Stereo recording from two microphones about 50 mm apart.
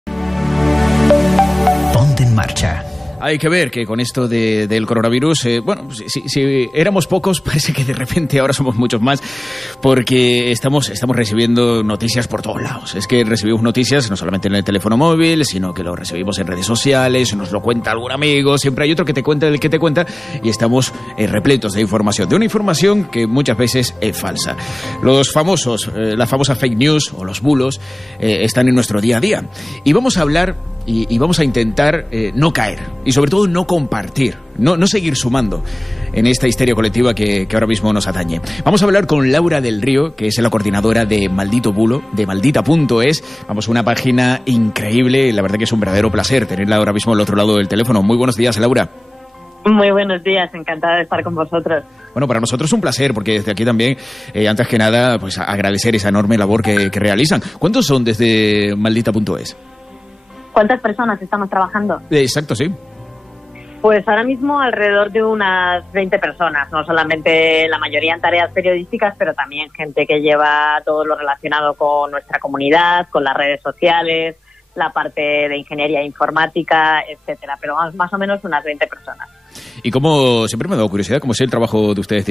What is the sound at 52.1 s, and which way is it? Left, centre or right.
Speech, centre.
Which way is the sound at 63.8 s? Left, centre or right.
Centre.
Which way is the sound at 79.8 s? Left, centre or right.
Centre.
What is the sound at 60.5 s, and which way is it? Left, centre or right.
Speech, centre.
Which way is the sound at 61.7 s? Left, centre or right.
Centre.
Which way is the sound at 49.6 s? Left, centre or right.
Centre.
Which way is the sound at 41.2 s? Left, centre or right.
Centre.